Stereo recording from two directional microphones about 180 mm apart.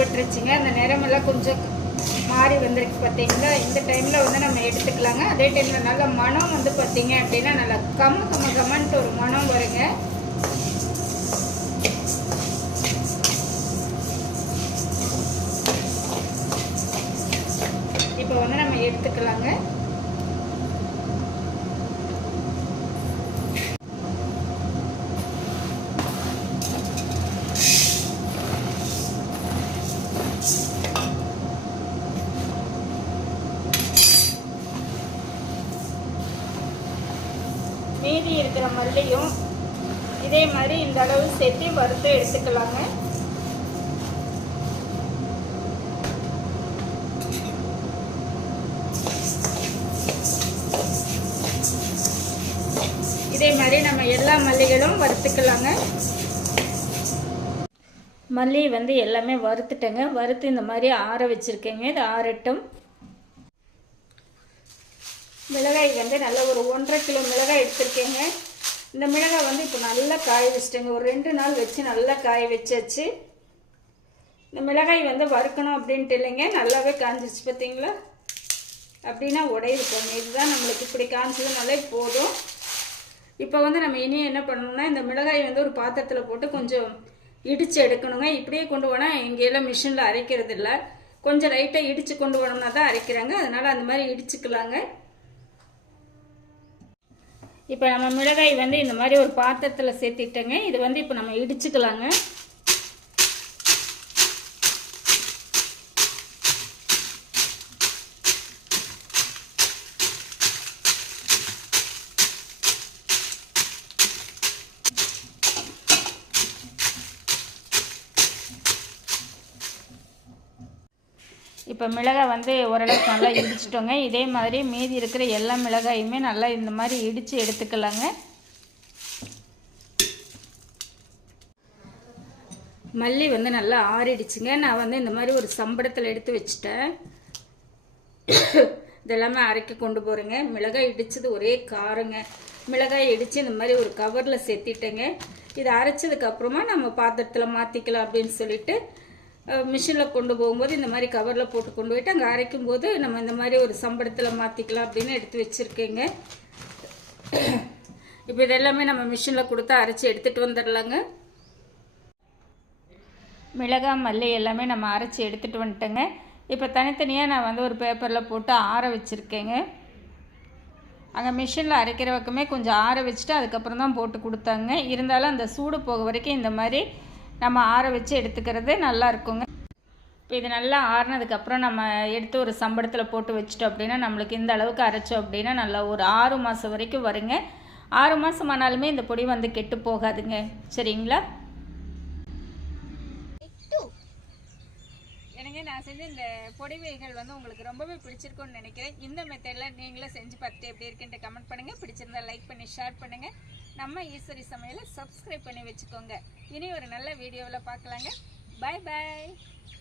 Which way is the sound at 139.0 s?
65° left (ahead or behind).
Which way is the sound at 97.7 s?
45° left (ahead or behind).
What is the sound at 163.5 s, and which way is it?
A woman's voice, 5° right (ahead or behind).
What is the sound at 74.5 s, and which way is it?
A woman's voice, 45° left (ahead or behind).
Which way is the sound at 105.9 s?
Centre (ahead or behind).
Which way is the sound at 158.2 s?
75° left (ahead or behind).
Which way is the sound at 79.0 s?
45° left (ahead or behind).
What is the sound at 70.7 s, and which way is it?
A woman's voice, 50° left (ahead or behind).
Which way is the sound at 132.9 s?
50° left (ahead or behind).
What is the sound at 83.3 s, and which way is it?
A woman's voice, 60° left (ahead or behind).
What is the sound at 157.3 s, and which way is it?
Cough, 45° left (ahead or behind).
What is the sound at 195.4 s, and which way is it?
Speech, centre (ahead or behind).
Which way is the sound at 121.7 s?
5° right (ahead or behind).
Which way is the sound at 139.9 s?
60° left (ahead or behind).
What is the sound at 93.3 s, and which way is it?
A woman's voice, 60° left (ahead or behind).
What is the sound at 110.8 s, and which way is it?
Music, centre (ahead or behind).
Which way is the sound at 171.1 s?
5° right (ahead or behind).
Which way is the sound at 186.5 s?
5° right (ahead or behind).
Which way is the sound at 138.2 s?
60° left (ahead or behind).